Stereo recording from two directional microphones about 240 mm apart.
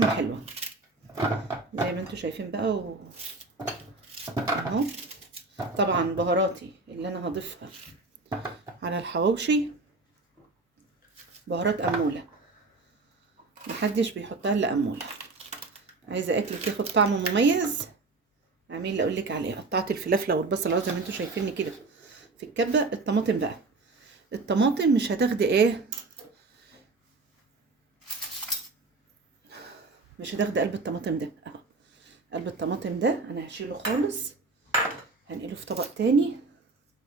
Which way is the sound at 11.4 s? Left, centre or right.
Right.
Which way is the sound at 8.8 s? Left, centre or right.
Right.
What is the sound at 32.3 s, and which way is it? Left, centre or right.
Speech, right.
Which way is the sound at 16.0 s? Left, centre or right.
Right.